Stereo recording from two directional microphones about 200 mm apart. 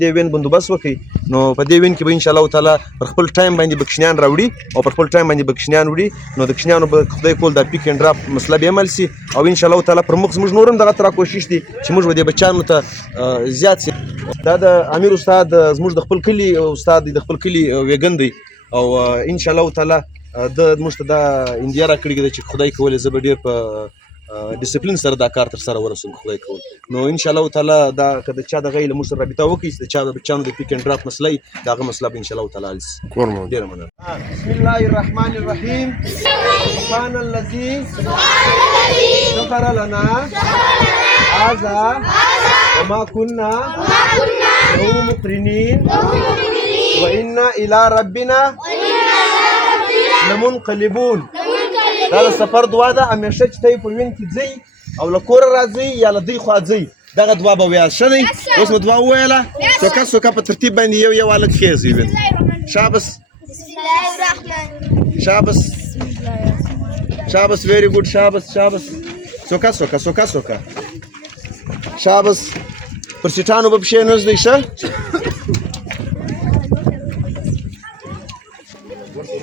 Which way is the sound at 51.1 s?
Centre (ahead or behind).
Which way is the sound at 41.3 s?
Centre (ahead or behind).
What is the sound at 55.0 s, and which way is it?
Speech, centre (ahead or behind).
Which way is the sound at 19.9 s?
45° left (ahead or behind).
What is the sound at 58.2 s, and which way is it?
A man's voice, 45° right (ahead or behind).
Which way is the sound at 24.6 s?
35° left (ahead or behind).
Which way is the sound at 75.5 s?
50° left (ahead or behind).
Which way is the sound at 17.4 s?
40° left (ahead or behind).